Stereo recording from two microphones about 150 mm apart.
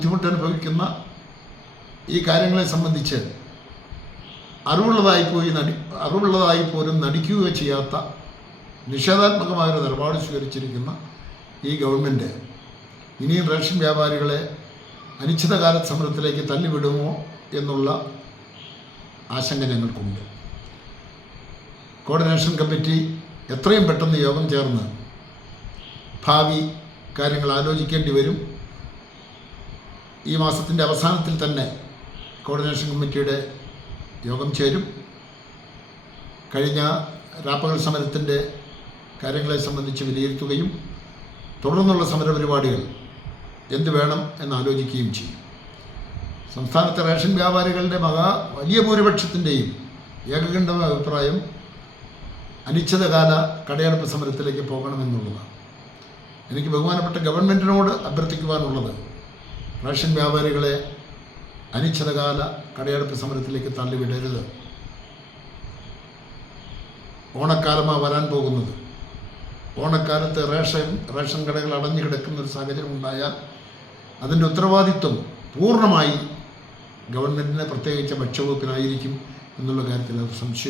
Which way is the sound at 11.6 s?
15° right (ahead or behind).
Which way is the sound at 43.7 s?
15° right (ahead or behind).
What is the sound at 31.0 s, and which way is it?
A man's voice, 15° right (ahead or behind).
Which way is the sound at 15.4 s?
15° right (ahead or behind).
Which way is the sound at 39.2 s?
15° right (ahead or behind).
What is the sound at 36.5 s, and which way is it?
A man's voice, 20° right (ahead or behind).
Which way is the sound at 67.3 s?
15° right (ahead or behind).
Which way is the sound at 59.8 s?
15° right (ahead or behind).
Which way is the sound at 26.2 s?
15° right (ahead or behind).